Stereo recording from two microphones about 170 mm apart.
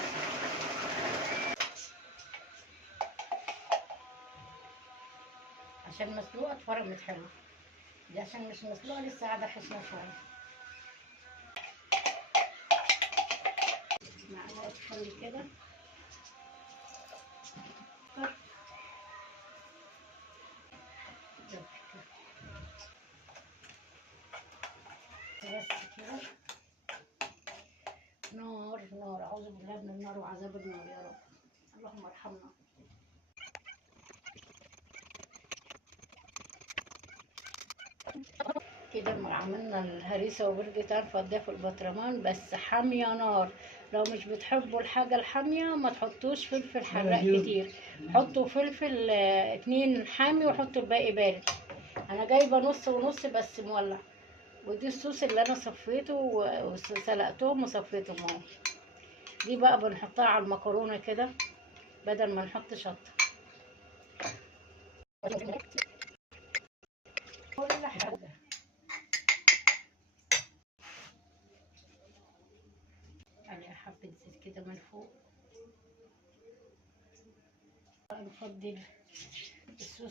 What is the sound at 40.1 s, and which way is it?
Speech, 50° right (ahead or behind).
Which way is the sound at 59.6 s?
50° right (ahead or behind).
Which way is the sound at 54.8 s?
50° right (ahead or behind).